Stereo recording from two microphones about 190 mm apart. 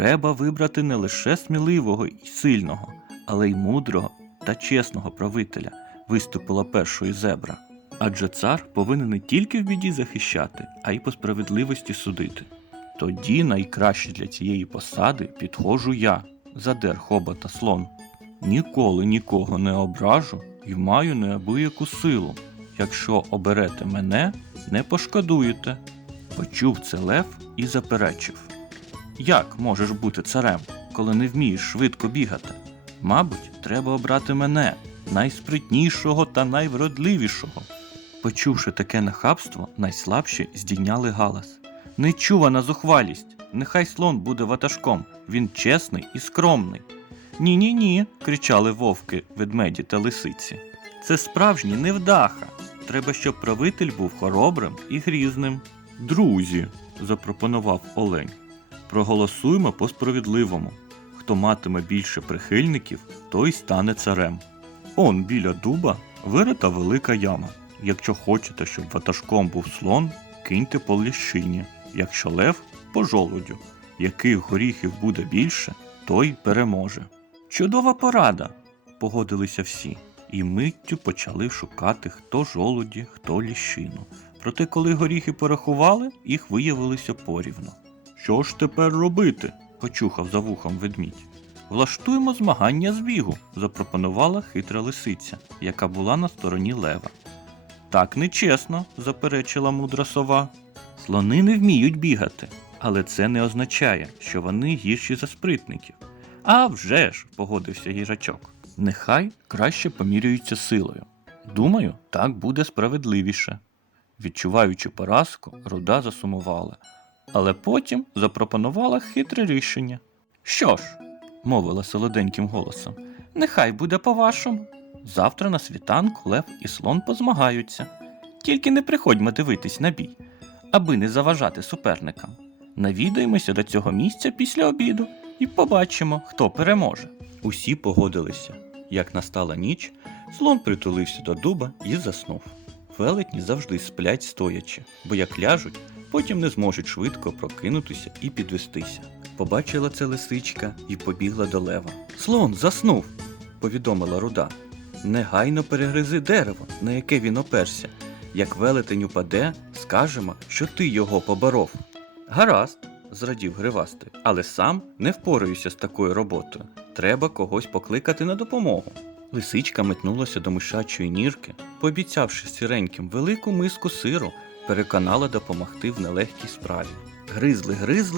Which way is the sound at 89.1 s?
50° right (ahead or behind).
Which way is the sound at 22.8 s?
50° right (ahead or behind).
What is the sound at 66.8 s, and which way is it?
Speech, 50° right (ahead or behind).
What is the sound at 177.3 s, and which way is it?
Speech, 50° right (ahead or behind).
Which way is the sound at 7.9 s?
45° right (ahead or behind).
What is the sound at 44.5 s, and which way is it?
Speech, 60° right (ahead or behind).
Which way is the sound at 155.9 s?
55° right (ahead or behind).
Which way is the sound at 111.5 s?
55° right (ahead or behind).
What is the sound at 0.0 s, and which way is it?
Speech, 55° right (ahead or behind).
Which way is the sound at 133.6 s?
55° right (ahead or behind).